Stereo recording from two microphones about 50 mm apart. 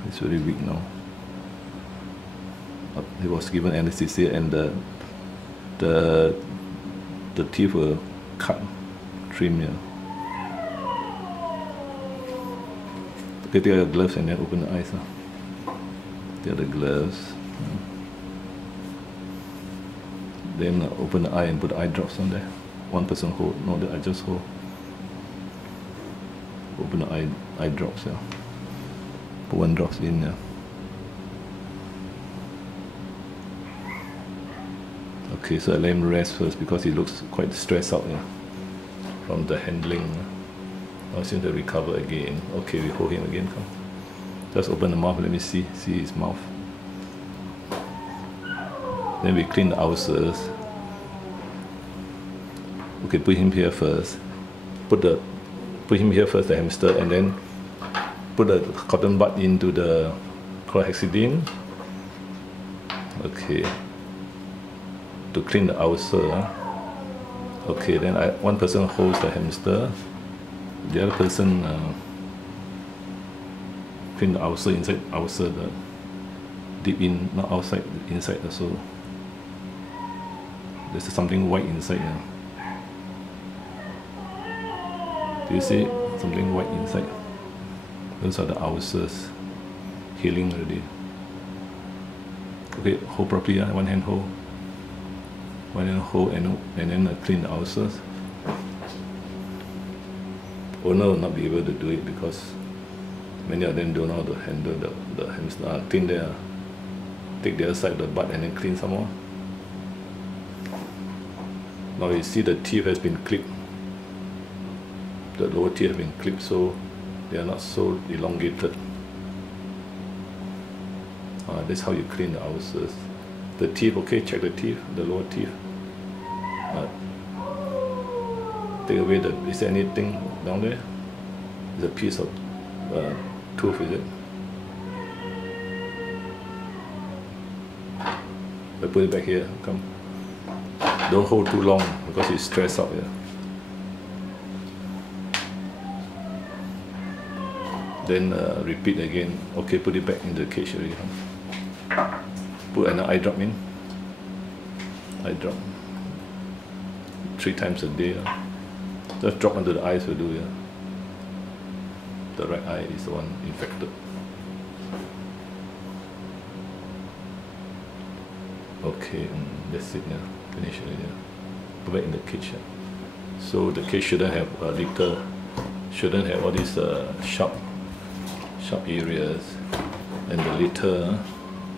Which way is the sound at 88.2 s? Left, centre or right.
Centre.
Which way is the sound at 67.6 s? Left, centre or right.
Centre.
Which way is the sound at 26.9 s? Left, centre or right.
Centre.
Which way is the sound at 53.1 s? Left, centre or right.
Centre.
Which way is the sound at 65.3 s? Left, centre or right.
Centre.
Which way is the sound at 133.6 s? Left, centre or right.
Centre.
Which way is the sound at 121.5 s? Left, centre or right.
Centre.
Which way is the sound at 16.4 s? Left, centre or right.
Centre.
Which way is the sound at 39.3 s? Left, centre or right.
Centre.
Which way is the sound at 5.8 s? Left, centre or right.
Centre.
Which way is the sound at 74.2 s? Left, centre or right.
Centre.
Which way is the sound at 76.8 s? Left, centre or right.
Centre.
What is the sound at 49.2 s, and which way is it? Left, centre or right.
Speech, centre.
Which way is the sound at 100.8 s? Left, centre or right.
Centre.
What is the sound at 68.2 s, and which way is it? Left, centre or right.
Speech, centre.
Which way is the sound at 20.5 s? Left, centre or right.
Centre.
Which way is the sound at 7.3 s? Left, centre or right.
Centre.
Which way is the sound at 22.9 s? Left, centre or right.
Centre.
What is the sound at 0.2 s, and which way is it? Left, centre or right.
Speech, centre.